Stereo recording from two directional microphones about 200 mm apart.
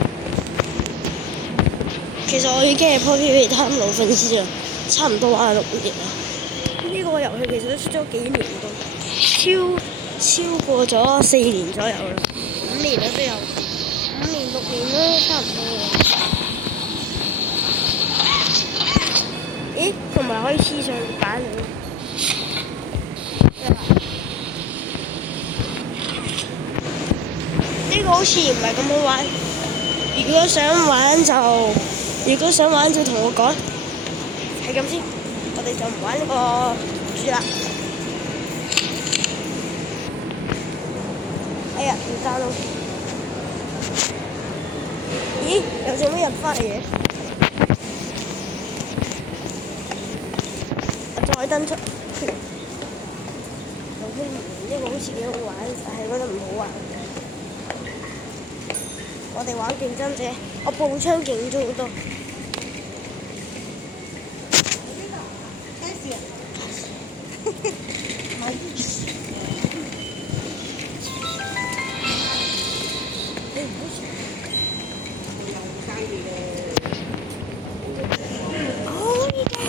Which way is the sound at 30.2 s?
35° right (ahead or behind).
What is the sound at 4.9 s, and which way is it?
Speech, 30° right (ahead or behind).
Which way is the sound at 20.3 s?
10° right (ahead or behind).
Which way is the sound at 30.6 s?
15° right (ahead or behind).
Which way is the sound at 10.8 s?
45° right (ahead or behind).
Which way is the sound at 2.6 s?
35° right (ahead or behind).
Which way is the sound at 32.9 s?
50° right (ahead or behind).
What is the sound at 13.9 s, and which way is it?
Vehicle, 5° right (ahead or behind).